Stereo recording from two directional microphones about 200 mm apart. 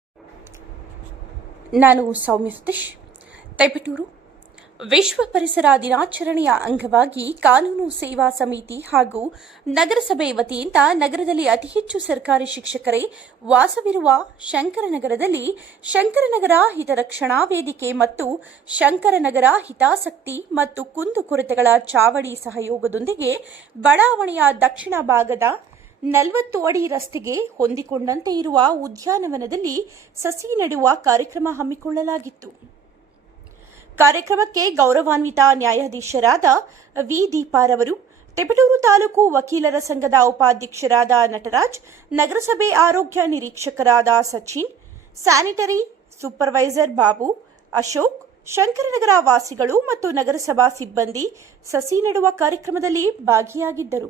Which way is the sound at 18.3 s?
10° right (ahead or behind).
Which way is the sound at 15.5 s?
5° right (ahead or behind).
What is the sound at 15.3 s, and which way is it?
A woman's voice, 15° left (ahead or behind).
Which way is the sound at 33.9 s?
15° right (ahead or behind).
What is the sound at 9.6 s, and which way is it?
A woman's voice, 5° right (ahead or behind).